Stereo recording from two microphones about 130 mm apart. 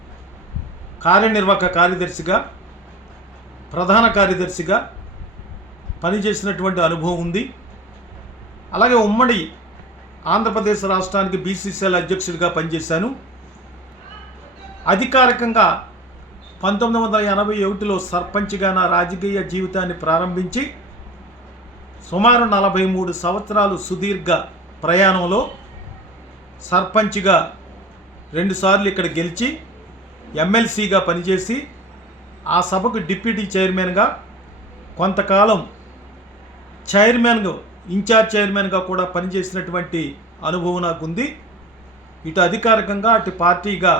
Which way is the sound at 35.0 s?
65° left (ahead or behind).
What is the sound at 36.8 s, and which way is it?
A man's voice, 65° left (ahead or behind).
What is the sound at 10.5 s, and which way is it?
A man's voice, 70° left (ahead or behind).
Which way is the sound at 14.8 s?
60° left (ahead or behind).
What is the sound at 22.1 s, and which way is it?
A man's voice, 70° left (ahead or behind).